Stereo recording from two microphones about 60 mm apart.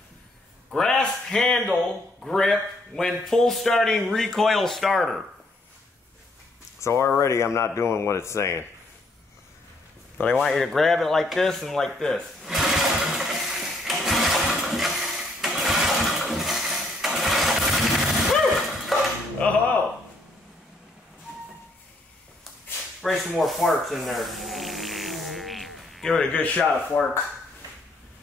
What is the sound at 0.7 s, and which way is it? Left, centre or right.
A man's voice, centre.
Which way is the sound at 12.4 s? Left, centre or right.
Centre.